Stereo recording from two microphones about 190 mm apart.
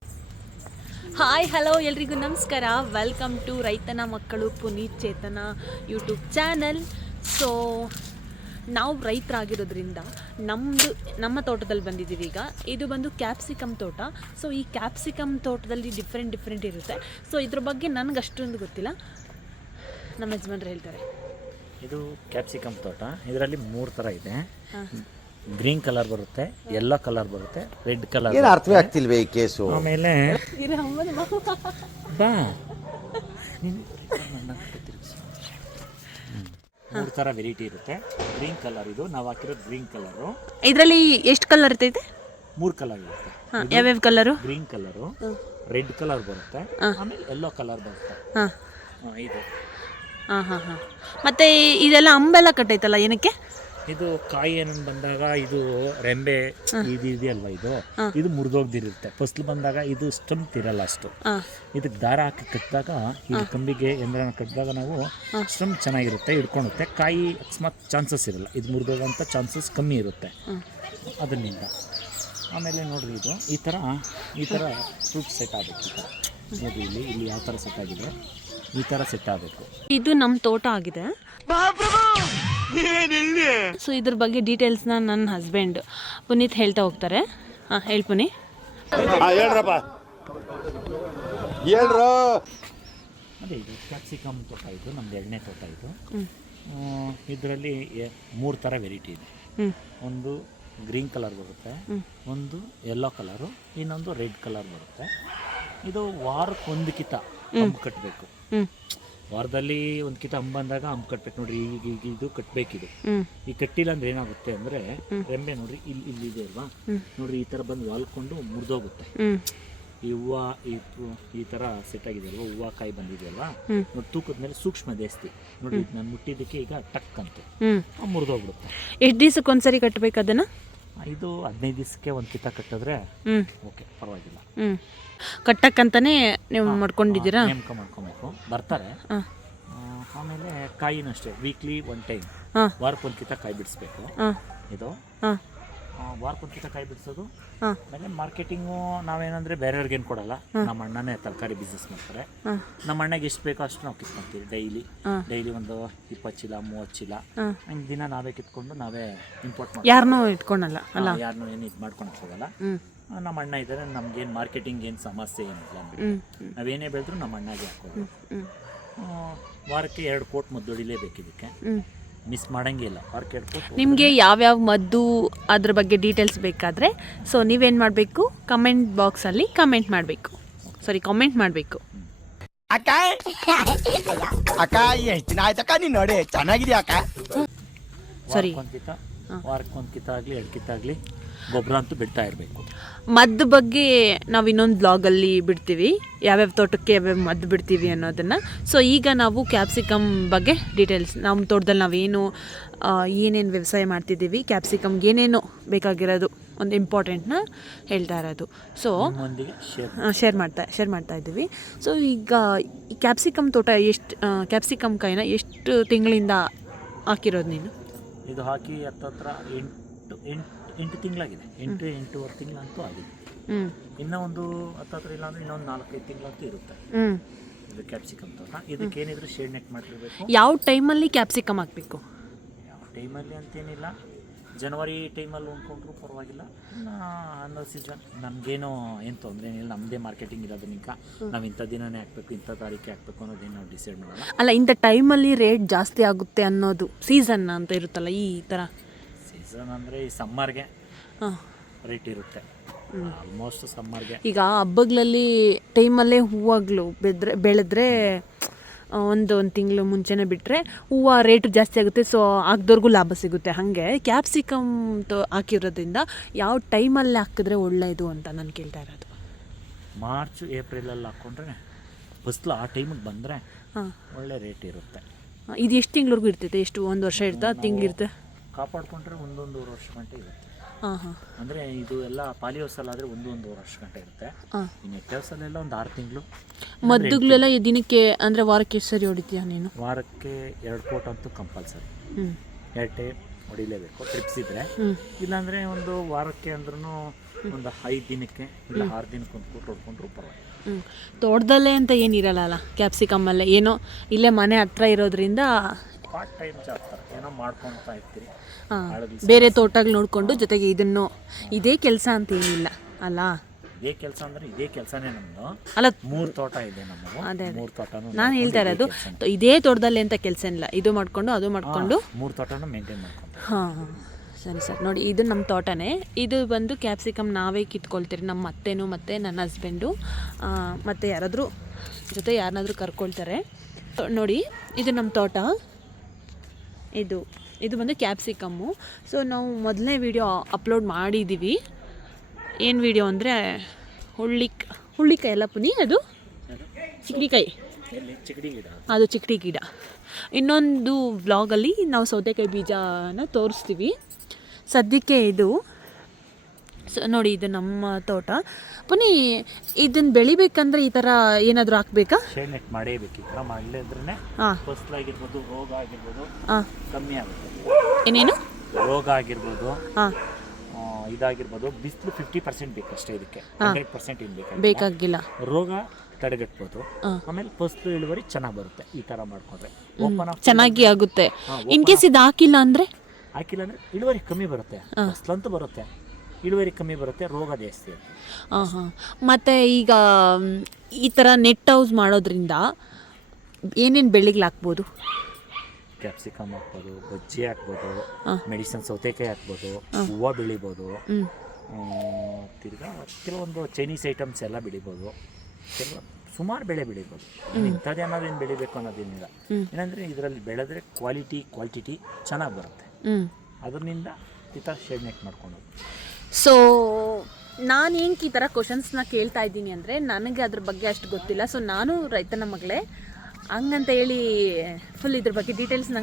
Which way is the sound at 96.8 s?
45° right (ahead or behind).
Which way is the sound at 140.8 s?
25° right (ahead or behind).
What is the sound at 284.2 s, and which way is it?
Speech, 15° right (ahead or behind).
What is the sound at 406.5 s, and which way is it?
Speech, 15° right (ahead or behind).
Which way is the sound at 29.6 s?
45° right (ahead or behind).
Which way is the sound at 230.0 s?
5° right (ahead or behind).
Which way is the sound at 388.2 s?
35° right (ahead or behind).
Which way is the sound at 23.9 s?
15° right (ahead or behind).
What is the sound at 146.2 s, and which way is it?
Speech, 20° right (ahead or behind).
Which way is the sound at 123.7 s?
10° left (ahead or behind).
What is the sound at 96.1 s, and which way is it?
Speech, centre (ahead or behind).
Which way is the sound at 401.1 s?
40° right (ahead or behind).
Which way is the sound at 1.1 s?
Centre (ahead or behind).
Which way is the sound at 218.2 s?
20° right (ahead or behind).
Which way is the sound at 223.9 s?
15° right (ahead or behind).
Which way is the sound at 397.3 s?
15° right (ahead or behind).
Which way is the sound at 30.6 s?
15° left (ahead or behind).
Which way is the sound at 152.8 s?
20° right (ahead or behind).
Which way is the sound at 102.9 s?
30° right (ahead or behind).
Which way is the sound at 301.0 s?
45° right (ahead or behind).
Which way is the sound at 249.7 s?
10° right (ahead or behind).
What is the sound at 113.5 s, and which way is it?
Speech, 30° right (ahead or behind).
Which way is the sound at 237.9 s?
30° right (ahead or behind).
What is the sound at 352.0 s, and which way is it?
Speech, 25° right (ahead or behind).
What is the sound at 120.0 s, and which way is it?
Speech, 25° right (ahead or behind).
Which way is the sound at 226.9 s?
10° right (ahead or behind).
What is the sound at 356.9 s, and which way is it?
Speech, 5° right (ahead or behind).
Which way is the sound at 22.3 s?
10° right (ahead or behind).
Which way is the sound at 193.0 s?
5° right (ahead or behind).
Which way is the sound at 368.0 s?
25° right (ahead or behind).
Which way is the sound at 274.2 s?
15° right (ahead or behind).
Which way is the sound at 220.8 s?
30° right (ahead or behind).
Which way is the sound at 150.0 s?
15° right (ahead or behind).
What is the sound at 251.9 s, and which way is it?
A woman's voice, 15° right (ahead or behind).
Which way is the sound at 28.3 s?
Centre (ahead or behind).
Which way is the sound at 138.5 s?
25° right (ahead or behind).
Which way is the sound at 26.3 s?
15° right (ahead or behind).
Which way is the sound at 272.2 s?
20° right (ahead or behind).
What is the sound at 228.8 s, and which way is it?
Speech, 15° right (ahead or behind).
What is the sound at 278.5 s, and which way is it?
Speech, 15° right (ahead or behind).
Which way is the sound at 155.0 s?
10° right (ahead or behind).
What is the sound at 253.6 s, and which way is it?
Speech, 10° left (ahead or behind).